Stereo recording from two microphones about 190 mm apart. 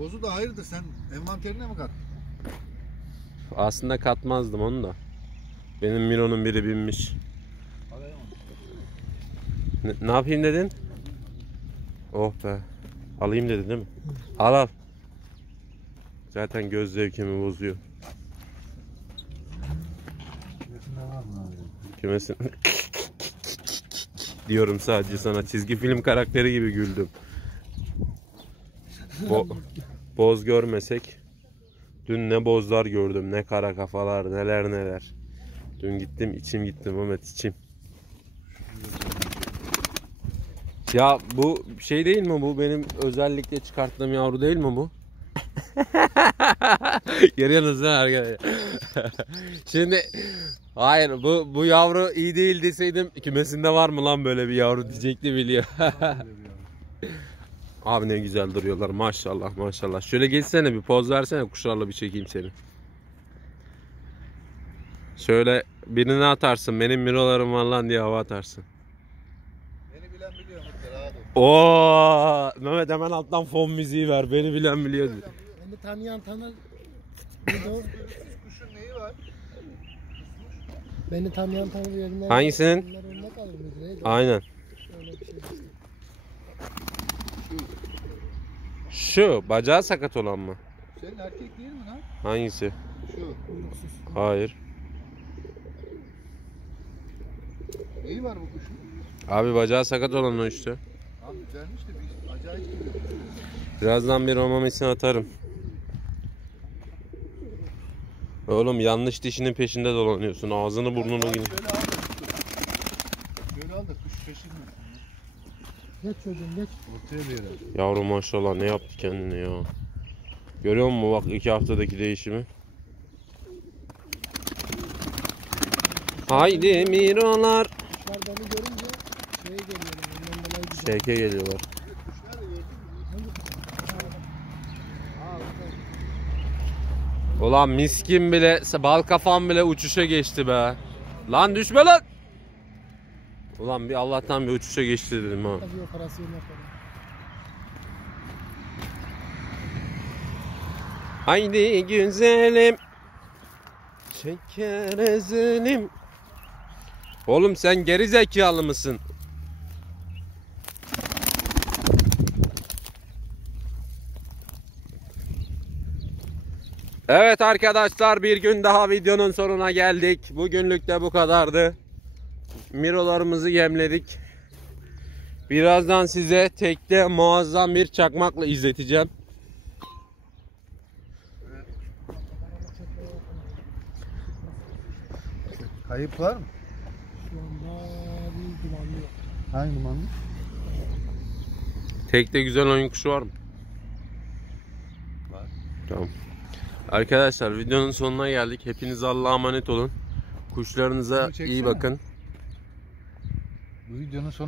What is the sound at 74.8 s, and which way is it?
Speech, 10° right (ahead or behind).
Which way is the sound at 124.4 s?
30° right (ahead or behind).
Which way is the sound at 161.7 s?
15° right (ahead or behind).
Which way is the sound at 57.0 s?
20° right (ahead or behind).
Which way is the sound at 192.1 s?
10° right (ahead or behind).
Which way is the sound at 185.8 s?
15° left (ahead or behind).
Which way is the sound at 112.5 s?
50° right (ahead or behind).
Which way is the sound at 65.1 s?
Centre (ahead or behind).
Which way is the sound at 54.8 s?
30° right (ahead or behind).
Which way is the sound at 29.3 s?
5° right (ahead or behind).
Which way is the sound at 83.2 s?
55° right (ahead or behind).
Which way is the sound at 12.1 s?
15° right (ahead or behind).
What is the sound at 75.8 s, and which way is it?
Speech, 70° right (ahead or behind).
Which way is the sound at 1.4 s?
30° left (ahead or behind).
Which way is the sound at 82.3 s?
10° right (ahead or behind).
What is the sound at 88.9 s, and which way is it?
Speech, 10° right (ahead or behind).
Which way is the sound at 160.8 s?
5° left (ahead or behind).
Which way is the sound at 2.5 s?
5° left (ahead or behind).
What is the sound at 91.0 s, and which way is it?
Speech, 30° right (ahead or behind).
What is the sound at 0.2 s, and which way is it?
Speech, 50° left (ahead or behind).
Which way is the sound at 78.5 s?
10° right (ahead or behind).